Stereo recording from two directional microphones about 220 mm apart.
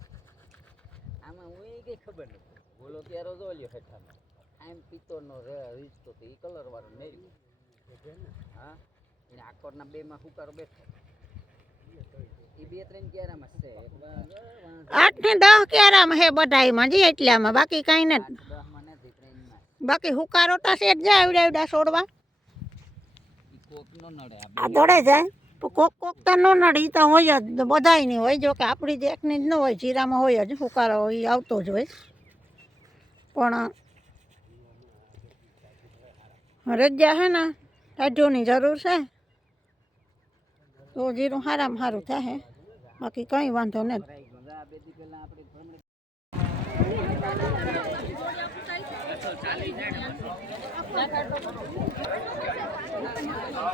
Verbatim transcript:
આમાં હું કંઈ ખબર નથી. બોલો ત્યારે જો લ્યો હેઠામાં આમ પિત્તોરનો રીચ તો એ કલરવાળો મેળ્યું. હા એને આકોરના બેમાં હુકારો બેઠો. એ બે ત્રણ ક્યારામાં છે. આઠ ને દસ ક્યારામાં હે બધાયમાં જી એટલામાં બાકી કાંઈ નથી. બાકી હુકારો તો છે જ જાય આવડા આવડા છોડવા. આ દોડે જાય કોક કોક તો ન નડે તો હોય જ બધાય નહીં હોય. જો કે આપણી જ એકની જ ન હોય જીરામાં હોય જ હુકારો એ આવતો જ હોય. પણ રજા હે ને ટાઢોની જરૂર છે તો જીરું સારામાં સારું થાય. બાકી કંઈ વાંધો નથી.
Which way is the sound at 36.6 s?
5° right (ahead or behind).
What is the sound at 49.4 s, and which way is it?
Speech, 45° right (ahead or behind).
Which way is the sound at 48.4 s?
60° left (ahead or behind).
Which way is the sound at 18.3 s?
Centre (ahead or behind).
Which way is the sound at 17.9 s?
Centre (ahead or behind).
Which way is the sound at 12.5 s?
15° right (ahead or behind).